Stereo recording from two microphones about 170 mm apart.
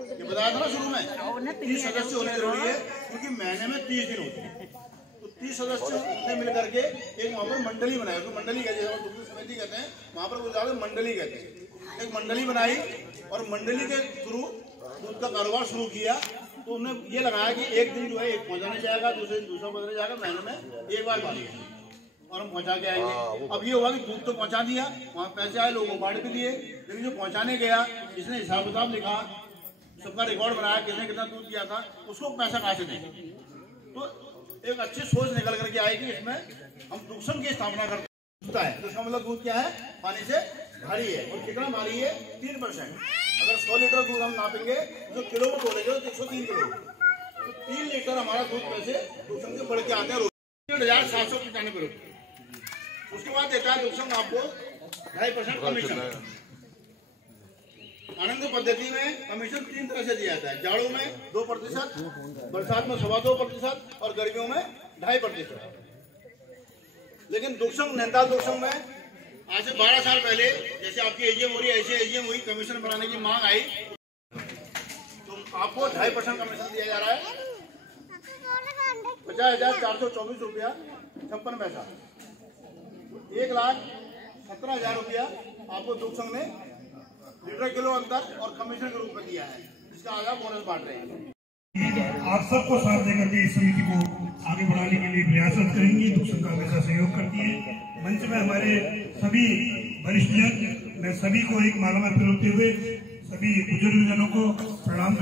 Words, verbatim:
ये बताया था ना शुरू में तीस सदस्य होने जरूरी है, क्योंकि महीने में तीस दिन होते हैं। तो तीस सदस्य ने मिल करके एक वहाँ पर मंडली बनाई, उसको मंडली कहते हैं, दुग्ध समिति कहते हैं, वहाँ पर गुजरात में मंडली कहते हैं। एक मंडली बनाई और मंडली के थ्रू दूध का कारोबार शुरू किया। तो उन्होंने ये लगाया कि एक दिन जो है एक पहुँचाने जाएगा, दूसरे दिन दूसरा पहुँचाने जाएगा, महीने में एक बार मारेगा और हम पहुंचा के आएंगे। अब ये हुआ कि दूध तो पहुंचा दिया, वहाँ पैसे आए, लोगों को बांट भी दिए, लेकिन जो पहुंचाने गया जिसने हिसाब किताब लिखा, सबका रिकॉर्ड बनाया, किसने कितना दूध दिया था, उसको पैसा कहाँ से देंगे। तो एक अच्छी सोच निकल करके आई कि इसमें हम दुग्धम की स्थापना करते हैं। तो इसका मतलब दूध क्या है, पानी से भारी है। और कितना भारी है, तीन परसेंट। अगर सौ लीटर दूध हम नापेंगे तो किलो में तोलेंगे तो एक सौ तीन किलो, तो तीन लीटर हमारा दूध पैसे दुग्धम से बढ़ के आते हैं, डेढ़ हजार सात सौ पचानवे रुपये। उसके बाद देता है दुग्धम आपको ढाई परसेंट कमीशन। आनंद पद्धति में कमीशन तीन तरह से दिया जाता है, जाड़ों में दो प्रतिशत, बरसात में सवा दो प्रतिशत और गर्मियों में ढाई प्रतिशत। लेकिन दुग्धम नैनीताल दुग्धम में आज से बारह साल पहले जैसे आपकी एजीएम हो रही है, ऐसे एजीएम हुई, कमीशन बढ़ाने की मांग आई, तो आपको ढाई परसेंट कमीशन दिया जा रहा है, पचास हजार चार सौ चौबीस रुपया छप्पन पैसा। एक लाख सत्रह हजार रुपया आपको दुग्धम ने लीटर किलो अंतर और कमीशन के रूप में दिया है, जिसका आधा बोनस बांट रहे हैं। आप सबको साथ देकर के इस समिति को आगे बढ़ाने के लिए प्रयासरत करेंगी। दुग्धम का हमेशा सहयोग करती है। मंच में हमारे सभी वरिष्ठ जन, मैं सभी को एक माला में पिरोते हुए सभी बुजुर्ग जनों को प्रणाम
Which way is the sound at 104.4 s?
40° right (ahead or behind).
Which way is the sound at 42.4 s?
20° right (ahead or behind).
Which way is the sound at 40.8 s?
20° right (ahead or behind).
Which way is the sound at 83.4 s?
20° right (ahead or behind).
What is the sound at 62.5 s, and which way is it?
Speech, 35° left (ahead or behind).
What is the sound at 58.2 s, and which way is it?
A woman's voice, 70° right (ahead or behind).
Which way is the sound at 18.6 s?
20° left (ahead or behind).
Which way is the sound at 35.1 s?
20° left (ahead or behind).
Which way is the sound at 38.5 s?
15° right (ahead or behind).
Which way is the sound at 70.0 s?
60° right (ahead or behind).